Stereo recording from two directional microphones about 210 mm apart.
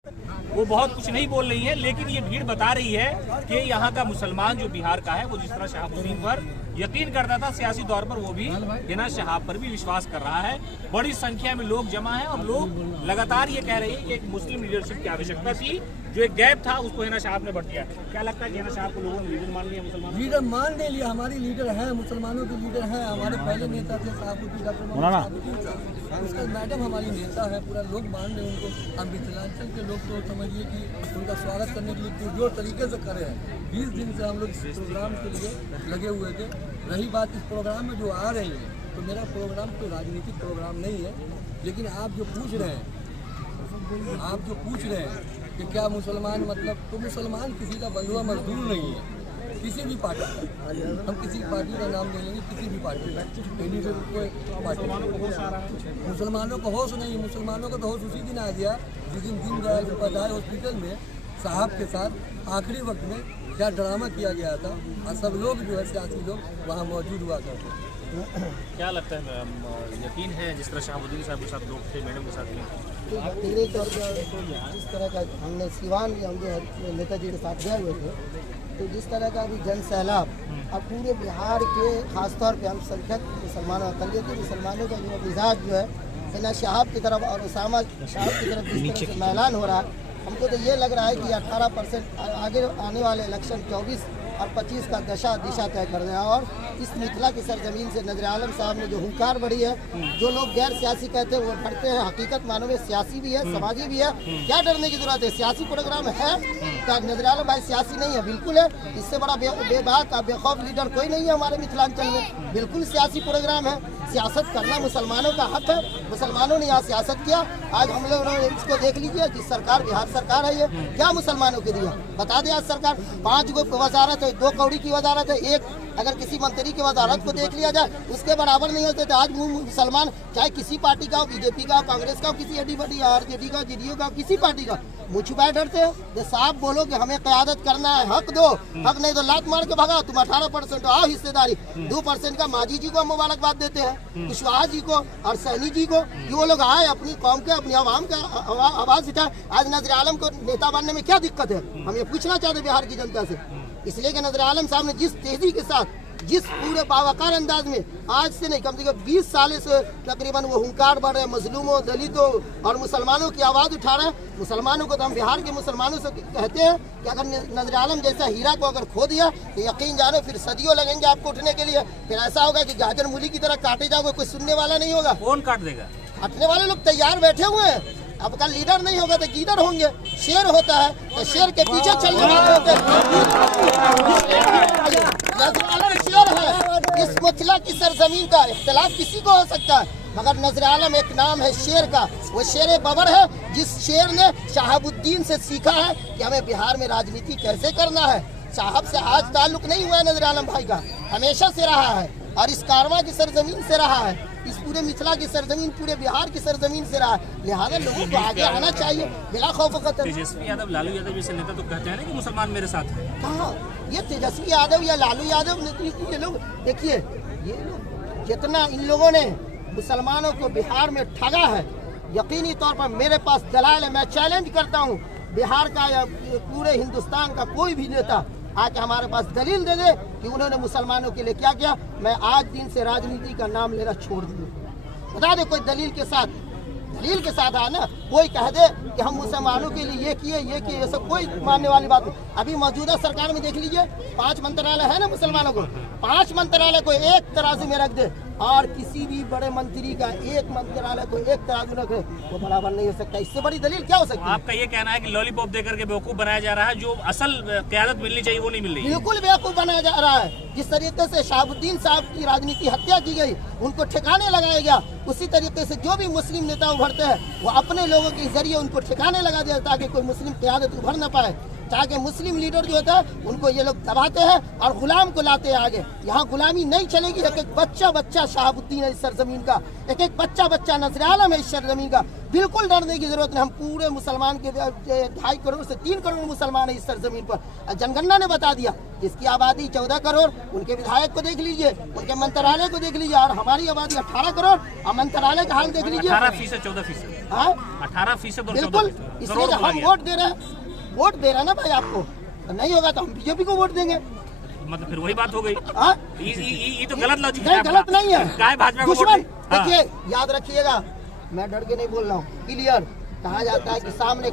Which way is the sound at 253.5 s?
15° left (ahead or behind).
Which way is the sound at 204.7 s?
10° left (ahead or behind).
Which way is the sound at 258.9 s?
15° left (ahead or behind).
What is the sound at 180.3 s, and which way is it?
Speech, 10° left (ahead or behind).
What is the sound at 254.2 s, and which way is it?
Speech, centre (ahead or behind).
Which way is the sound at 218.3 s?
15° left (ahead or behind).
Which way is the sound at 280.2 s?
15° left (ahead or behind).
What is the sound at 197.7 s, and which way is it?
Speech, 10° left (ahead or behind).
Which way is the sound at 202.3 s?
10° left (ahead or behind).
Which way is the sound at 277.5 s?
20° left (ahead or behind).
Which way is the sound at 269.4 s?
15° left (ahead or behind).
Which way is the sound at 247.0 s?
15° left (ahead or behind).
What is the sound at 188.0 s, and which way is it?
Speech, 10° left (ahead or behind).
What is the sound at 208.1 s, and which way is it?
A man's voice, 10° left (ahead or behind).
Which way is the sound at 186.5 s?
45° left (ahead or behind).